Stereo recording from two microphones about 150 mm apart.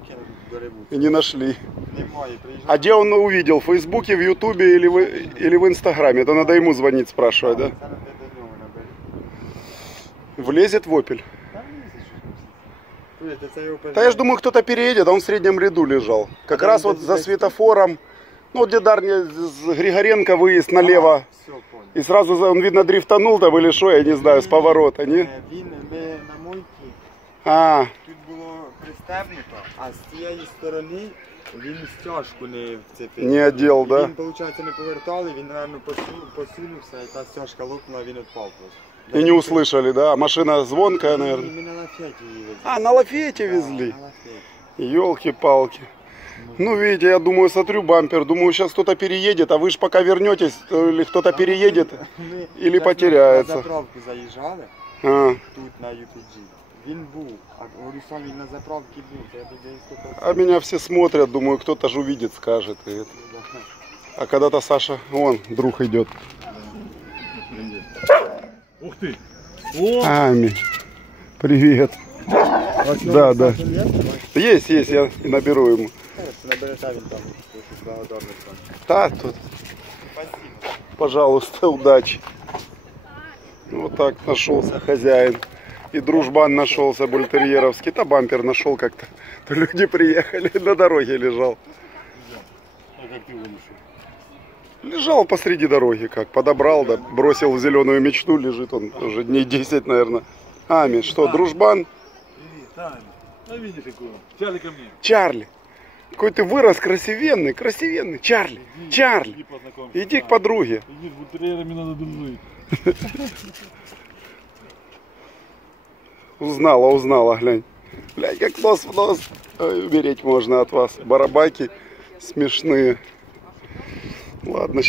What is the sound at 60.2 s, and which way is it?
Speech, 5° left (ahead or behind).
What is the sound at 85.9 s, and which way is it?
Speech, 10° left (ahead or behind).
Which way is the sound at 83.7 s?
5° left (ahead or behind).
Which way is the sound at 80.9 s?
35° left (ahead or behind).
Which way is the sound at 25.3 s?
40° right (ahead or behind).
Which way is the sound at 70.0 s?
5° left (ahead or behind).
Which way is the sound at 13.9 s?
Centre (ahead or behind).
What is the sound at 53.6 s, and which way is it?
Speech, 45° right (ahead or behind).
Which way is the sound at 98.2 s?
20° left (ahead or behind).